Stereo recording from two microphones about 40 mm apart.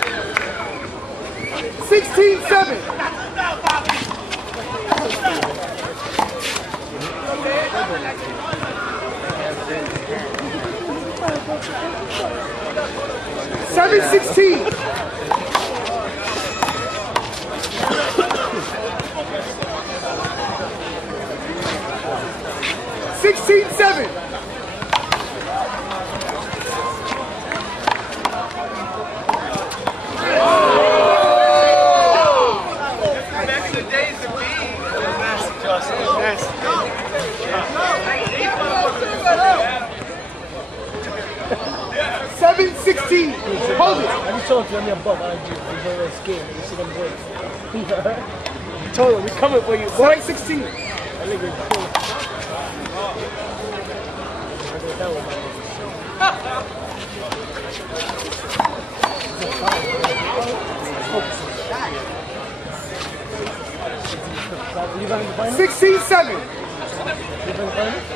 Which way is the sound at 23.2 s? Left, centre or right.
Right.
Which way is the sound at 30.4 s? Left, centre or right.
Left.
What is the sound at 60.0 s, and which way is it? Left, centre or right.
Speech, centre.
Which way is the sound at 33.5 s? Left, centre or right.
Left.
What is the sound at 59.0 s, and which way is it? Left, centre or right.
Run, centre.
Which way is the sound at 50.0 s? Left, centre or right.
Right.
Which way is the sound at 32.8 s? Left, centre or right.
Right.